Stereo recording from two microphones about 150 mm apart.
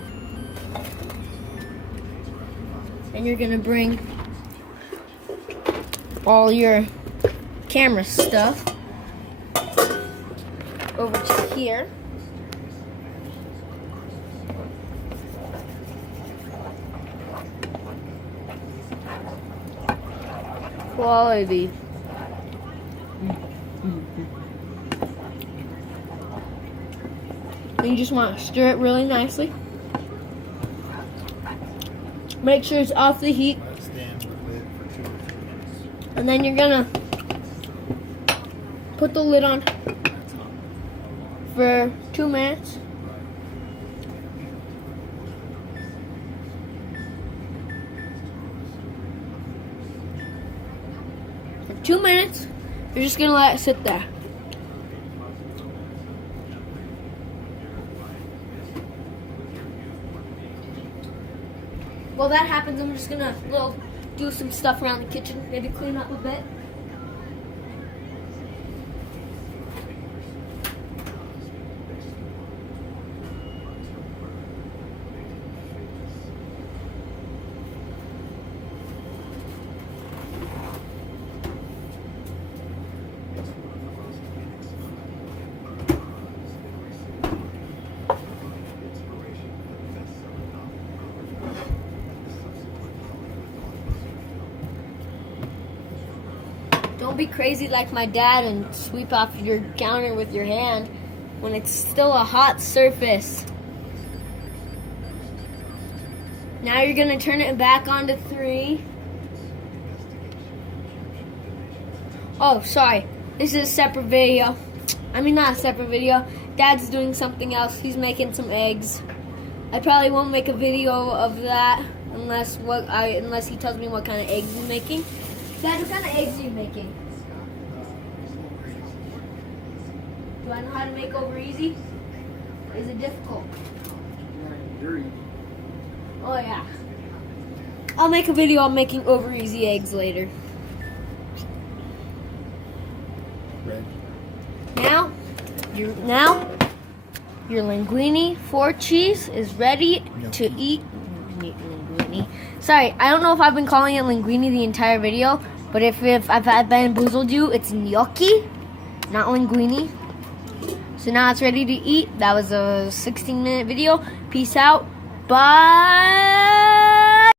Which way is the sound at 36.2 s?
40° left (ahead or behind).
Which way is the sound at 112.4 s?
50° left (ahead or behind).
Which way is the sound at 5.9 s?
55° right (ahead or behind).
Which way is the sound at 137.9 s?
45° left (ahead or behind).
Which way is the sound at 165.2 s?
10° left (ahead or behind).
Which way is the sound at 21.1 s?
20° left (ahead or behind).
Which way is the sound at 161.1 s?
5° left (ahead or behind).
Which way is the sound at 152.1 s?
5° right (ahead or behind).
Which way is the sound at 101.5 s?
50° left (ahead or behind).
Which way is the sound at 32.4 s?
40° left (ahead or behind).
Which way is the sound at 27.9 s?
40° left (ahead or behind).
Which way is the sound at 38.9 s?
35° left (ahead or behind).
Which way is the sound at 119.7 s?
35° left (ahead or behind).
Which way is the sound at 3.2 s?
55° right (ahead or behind).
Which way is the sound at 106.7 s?
55° left (ahead or behind).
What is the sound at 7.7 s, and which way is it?
Speech, 55° right (ahead or behind).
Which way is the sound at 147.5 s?
10° left (ahead or behind).